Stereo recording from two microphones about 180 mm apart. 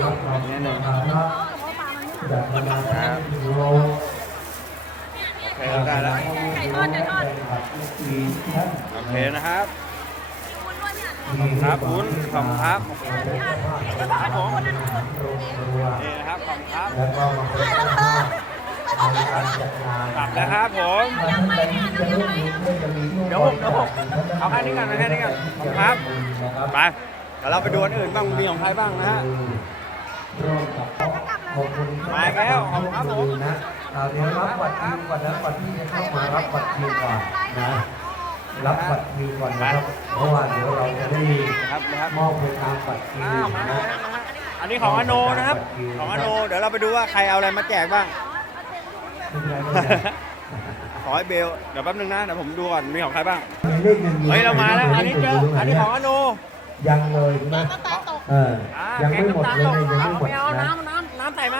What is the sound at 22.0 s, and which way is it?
Speech, 5° left (ahead or behind).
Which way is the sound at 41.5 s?
5° left (ahead or behind).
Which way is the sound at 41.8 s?
10° left (ahead or behind).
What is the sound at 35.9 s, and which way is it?
Speech, 20° left (ahead or behind).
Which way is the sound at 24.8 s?
10° left (ahead or behind).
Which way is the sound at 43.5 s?
10° left (ahead or behind).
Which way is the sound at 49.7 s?
10° left (ahead or behind).